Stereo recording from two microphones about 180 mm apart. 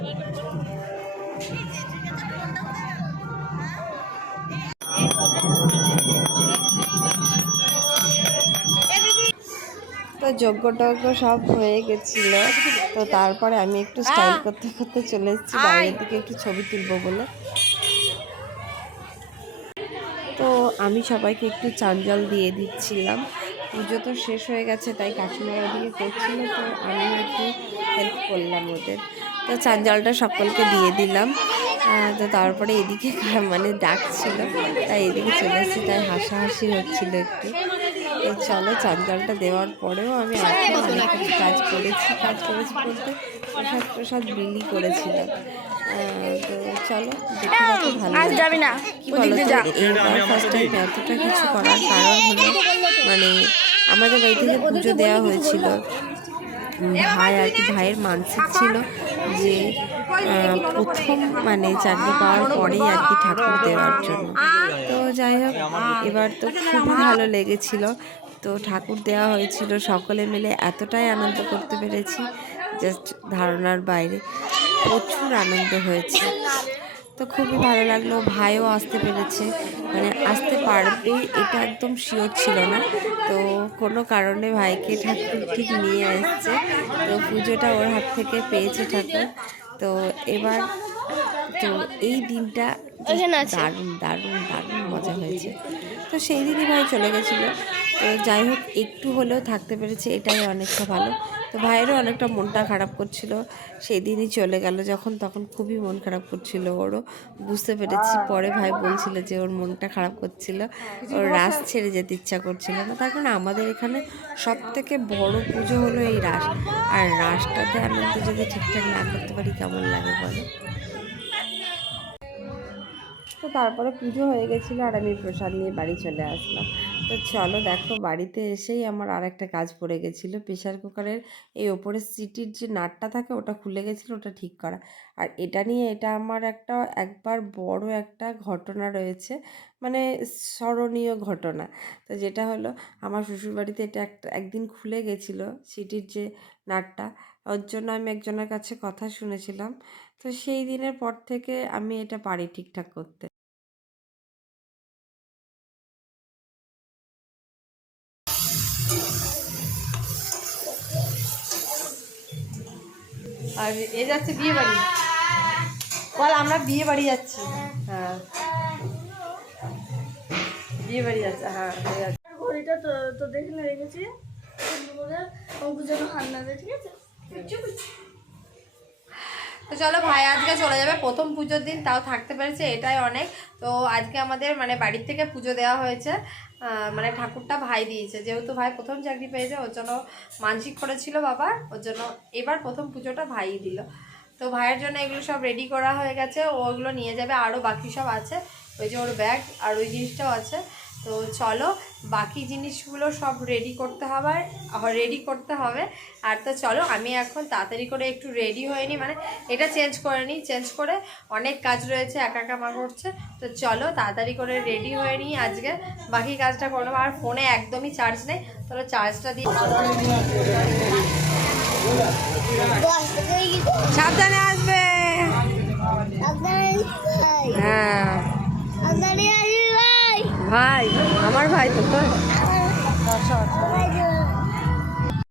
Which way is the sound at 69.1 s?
65° right (ahead or behind).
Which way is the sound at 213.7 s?
Centre (ahead or behind).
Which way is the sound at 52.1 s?
Centre (ahead or behind).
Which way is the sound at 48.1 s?
10° left (ahead or behind).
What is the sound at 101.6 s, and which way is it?
A woman's voice, 50° right (ahead or behind).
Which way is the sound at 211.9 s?
Centre (ahead or behind).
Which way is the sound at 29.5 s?
55° right (ahead or behind).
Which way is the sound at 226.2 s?
45° left (ahead or behind).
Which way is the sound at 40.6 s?
45° left (ahead or behind).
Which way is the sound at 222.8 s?
40° left (ahead or behind).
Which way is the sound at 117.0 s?
50° right (ahead or behind).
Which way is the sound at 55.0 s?
60° right (ahead or behind).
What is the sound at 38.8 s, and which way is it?
Speech, 50° right (ahead or behind).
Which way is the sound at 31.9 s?
50° right (ahead or behind).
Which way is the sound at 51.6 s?
15° left (ahead or behind).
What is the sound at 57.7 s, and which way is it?
Speech, 65° right (ahead or behind).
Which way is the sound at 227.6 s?
Centre (ahead or behind).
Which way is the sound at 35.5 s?
55° right (ahead or behind).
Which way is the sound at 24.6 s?
55° right (ahead or behind).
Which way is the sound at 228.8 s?
40° left (ahead or behind).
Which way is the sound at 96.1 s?
50° right (ahead or behind).